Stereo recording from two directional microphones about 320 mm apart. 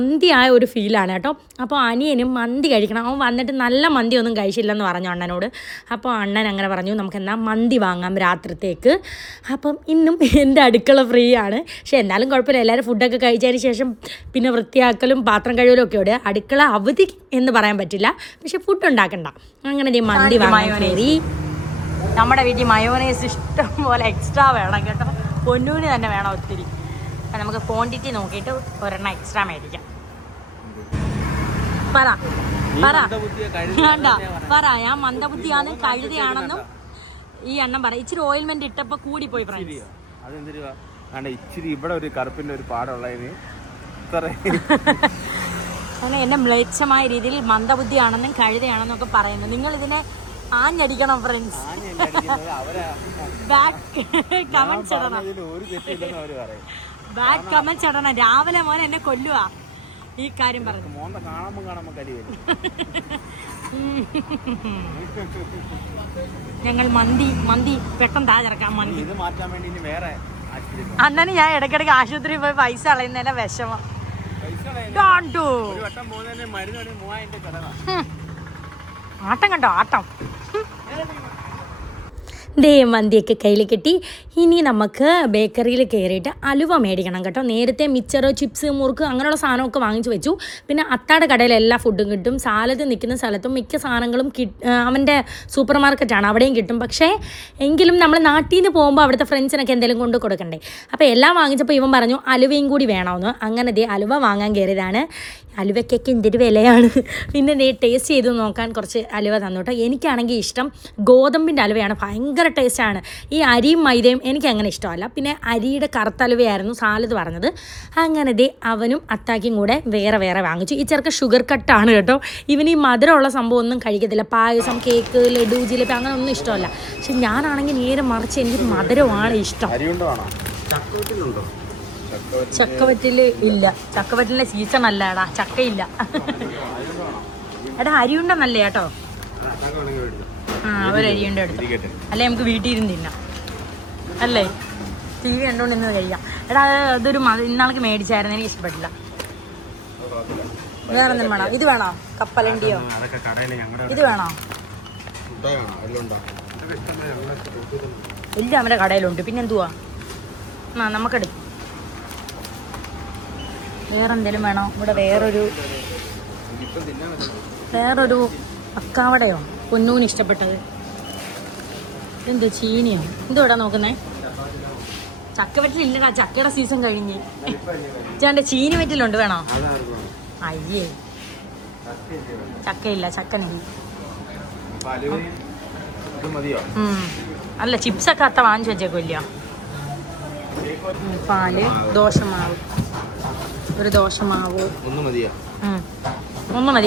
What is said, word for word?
മന്തിയായ ഒരു ഫീലാണ് കേട്ടോ. അപ്പോൾ അനിയനും മന്തി കഴിക്കണം, അവൻ വന്നിട്ട് നല്ല മന്തി ഒന്നും കഴിച്ചില്ലെന്ന് പറഞ്ഞു അണ്ണനോട്. അപ്പോൾ അണ്ണൻ അങ്ങനെ പറഞ്ഞു നമുക്കെന്നാൽ മന്തി വാങ്ങാം രാത്രിത്തേക്ക്. അപ്പം ഇന്നും എൻ്റെ അടുക്കള ഫ്രീ ആണ്. പക്ഷേ എന്നാലും കുഴപ്പമില്ല, എല്ലാവരും ഫുഡൊക്കെ കഴിച്ചതിന് ശേഷം പിന്നെ വൃത്തിയാക്കലും പാത്രം കഴുകലും ഒക്കെ ഉണ്ട്. അടുക്കള അവധി എന്ന് പറയാൻ പറ്റില്ല, പക്ഷെ ഫുഡ് ഉണ്ടാക്കണ്ട. അങ്ങനെ മന്തി വാങ്ങാൻ കയറി. നമ്മുടെ വീട്ടിൽ മയോനൈസ് ഇഷ്ടം പോലെ എക്സ്ട്രാ വേണം കേട്ടോ, പൊന്നൂന് തന്നെ വേണം ഒത്തിരി. അപ്പം നമുക്ക് ക്വാണ്ടിറ്റി നോക്കിയിട്ട് ഒരെണ്ണം എക്സ്ട്രാ മേടിക്കാം. പറ പറ വേണ്ട പറ, ഞാൻ മന്ദബുദ്ധിയാണെന്നും കഴുതയാണെന്നും ഈ എണ്ണം പറ. ഇച്ചിരി ഓയിൽമെന്റ് ഇട്ടപ്പോൾ കൂടിപ്പോയി ഫ്രണ്ട്സ്. ഇച്ചിരി ഇവിടെ ഒരു കറുപ്പിന്റെ ഒരു പാടുള്ളതിന് അങ്ങനെ എന്നെ മ്ലേച്ഛമായ രീതിയിൽ മന്ദബുദ്ധിയാണെന്നും കഴുതയാണെന്നും ഒക്കെ പറയുന്നു. നിങ്ങൾ ഇതിനെ ആഞ്ഞടിക്കണം ഫ്രണ്ട്സ്, ബാഡ് കമന്റ്സ് ഇടണം, ബാഡ് കമന്റ്സ് ഇടണം. രാവിലെ മോനെ എന്നെ കൊല്ലുവാ ഈ കാര്യം പറഞ്ഞു. ഞങ്ങൾ മന്തി മന്തി പെട്ടെന്ന് താഴെറക്കാം. മന്തി അണ്ണന് ഞാൻ ഇടയ്ക്കിടയ്ക്ക് ആശുപത്രിയിൽ പോയി പൈസ കളയുന്നതിന്റെ വിഷമം. ആട്ടം കണ്ടോ ആട്ടം. ദേ മന്തിയൊക്കെ കയ്യിൽ കിട്ടി. ഇനി നമുക്ക് ബേക്കറിയിൽ കയറിയിട്ട് അലുവ മേടിക്കണം കേട്ടോ. നേരത്തെ മിച്ചർ, ചിപ്സ്, മുറുക്ക് അങ്ങനെയുള്ള സാധനമൊക്കെ വാങ്ങിച്ചു വെച്ചു. പിന്നെ അത്താടെ കടയിൽ എല്ലാ ഫുഡും കിട്ടും. സാലത്ത് നിൽക്കുന്ന സ്ഥലത്തും മിക്ക സാധനങ്ങളും കി അവൻ്റെ സൂപ്പർ മാർക്കറ്റാണ്, അവിടെയും കിട്ടും. പക്ഷേ എങ്കിലും നമ്മൾ നാട്ടിൽ നിന്ന് പോകുമ്പോൾ അവിടുത്തെ ഫ്രണ്ട്സിനൊക്കെ എന്തെങ്കിലും കൊണ്ട് കൊടുക്കണ്ടേ. അപ്പോൾ എല്ലാം വാങ്ങിച്ചപ്പോൾ ഇവൻ പറഞ്ഞു അലുവയും കൂടി വേണമെന്ന്. അങ്ങനെ ദേ അലുവ വാങ്ങാൻ കയറിയതാണ്. അലുവയ്ക്കൊക്കെ എന്തൊരു വിലയാണ്. പിന്നെ ദേ ടേസ്റ്റ് ചെയ്ത് നോക്കാൻ കുറച്ച് അലുവ തന്നു കേട്ടോ. എനിക്കാണെങ്കിൽ ഇഷ്ടം ഗോതമ്പിൻ്റെ അലുവയാണ്, ഭയങ്കര ടേസ്റ്റാണ്. ഈ അരിയും മൈദയും എനിക്ക് അങ്ങനെ ഇഷ്ടമല്ല. പിന്നെ അരിയുടെ കറുത്തലുവയായിരുന്നു സാലത് പറഞ്ഞത്. അങ്ങനെ ദേ അവനും അത്താക്കിയും കൂടെ വേറെ വേറെ വാങ്ങിച്ചു. ഈ ചെറുക്ക ഷുഗർ കട്ടാണ് കേട്ടോ. ഇവന് ഈ മധുരമുള്ള സംഭവം ഒന്നും കഴിക്കത്തില്ല. പായസം, കേക്ക്, ലഡു, ജിലേബി അങ്ങനെ ഒന്നും ഇഷ്ടമല്ല. പക്ഷെ ഞാനാണെങ്കിൽ നേരെ മറിച്ച് എനിക്ക് മധുരമാണ് ഇഷ്ടം. ചക്കവറ്റില് ഇല്ല, ചക്കവറ്റിലെ സീസൺ അല്ല എടാ, ചക്കയില്ല. എടാ അരിയുണ്ട നല്ല കേട്ടോ. ആ ഒരരിയുണ്ട എടുത്തു, അല്ലെ നമുക്ക് വീട്ടിൽ ഇരുന്ന് തിന്നാം അല്ലേ, ടി വി കണ്ടുകൊണ്ട് ഇന്ന് കഴിക്കാം. എടാ അതൊരു ഇന്നാൾക്ക് മേടിച്ചായിരുന്നു, എനിക്ക് ഇഷ്ടപ്പെട്ടില്ല. വേറെ എന്തെങ്കിലും വേണോ? ഇത് വേണോ? കപ്പലണ്ടിയോ? ഇത് വേണോ? ഇല്ല നമ്മുടെ കടയിലുണ്ട്. പിന്നെ എന്തുവാ ആ നമുക്കെടുക്കും. വേറെ എന്തെങ്കിലും വേണോ? ഇവിടെ വേറൊരു വേറൊരു അക്കാവടയോ പൊന്നൂന് ഇഷ്ടപ്പെട്ടത് എന്തോ ചീനിയോ എന്തോ ഇവിടെ നോക്കുന്നേ. ചക്കവറ്റിലില്ലടാ, ചക്കയുടെ സീസൺ കഴിഞ്ഞ്. ചേട്ടൻ്റെ ചീനി വറ്റിലുണ്ട്, വേണോ? അയ്യേ ചക്കയില്ല, ചക്ക നെയ്യ്. അല്ല ചിപ്സൊക്കെ അത്ത വാങ്ങിച്ചു വെച്ചേക്കില്ല. പാല്, ദോശമാവ്, ഒരു ദോശമാവ് ഒന്നും മതി.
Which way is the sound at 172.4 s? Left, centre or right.
Centre.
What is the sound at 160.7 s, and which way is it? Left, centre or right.
Speech, centre.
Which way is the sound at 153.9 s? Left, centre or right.
Centre.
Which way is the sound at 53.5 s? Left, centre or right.
Centre.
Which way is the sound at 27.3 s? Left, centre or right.
Centre.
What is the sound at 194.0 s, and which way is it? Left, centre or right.
A woman's voice, centre.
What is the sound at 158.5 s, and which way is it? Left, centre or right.
Speech, centre.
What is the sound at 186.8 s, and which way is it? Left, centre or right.
A woman's voice, centre.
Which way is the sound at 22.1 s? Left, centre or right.
Centre.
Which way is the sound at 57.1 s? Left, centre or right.
Centre.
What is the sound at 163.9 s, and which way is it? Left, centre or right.
Speech, centre.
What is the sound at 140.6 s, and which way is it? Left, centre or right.
A woman's voice, centre.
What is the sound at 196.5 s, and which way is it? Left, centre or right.
A woman's voice, centre.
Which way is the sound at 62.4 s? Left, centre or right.
Right.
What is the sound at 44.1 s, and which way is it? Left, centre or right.
Speech, centre.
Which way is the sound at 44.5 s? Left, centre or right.
Centre.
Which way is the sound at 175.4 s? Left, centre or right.
Centre.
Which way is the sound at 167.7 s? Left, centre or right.
Centre.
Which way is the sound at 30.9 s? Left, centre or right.
Centre.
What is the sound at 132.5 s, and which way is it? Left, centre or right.
Speech, centre.